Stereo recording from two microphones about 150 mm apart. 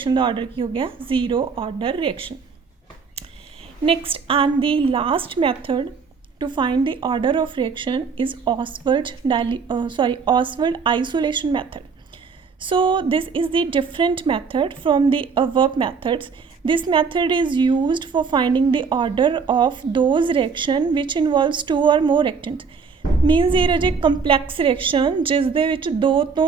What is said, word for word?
ਦਾ order ਕੀ ਹੋ ਗਿਆ, zero order reaction. Next and the last method to find the order of reaction is Ostwald uh, sorry Ostwald isolation method. So this is the different method from the above methods. This method is used for finding the order of those reaction which involves two or more reactants. Means ये रजे complex reaction जिस दे विच दो तो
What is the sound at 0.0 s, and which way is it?
A woman's voice, 35° right (ahead or behind).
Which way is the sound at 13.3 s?
35° right (ahead or behind).